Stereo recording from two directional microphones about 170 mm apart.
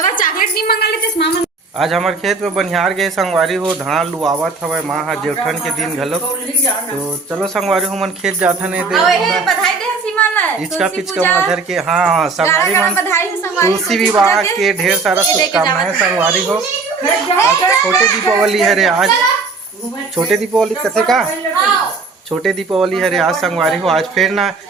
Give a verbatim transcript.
Chocolate नहीं मंगा लेते मामा। आज हमारे खेत में बनिहार गए संगवारी हो, धान लुआवत हवे माँ हा जेठन के दिन घलो। तो चलो संगवारी हो मन खेत जाथा नहीं दे बधाई दे इसका पिचका मधर के। हाँ हाँ संगवारी मन तुलसी विवाह के ढेर सारा शुभकामनाएं संगवारी हो। छोटे दीपावली है रे आज, छोटे दीपावली कथे का छोटे दीपावली है रे आज संगवारी हो। आज फिर ना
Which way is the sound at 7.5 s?
Centre (ahead or behind).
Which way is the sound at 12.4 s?
15° left (ahead or behind).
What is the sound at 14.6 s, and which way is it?
A child's voice, centre (ahead or behind).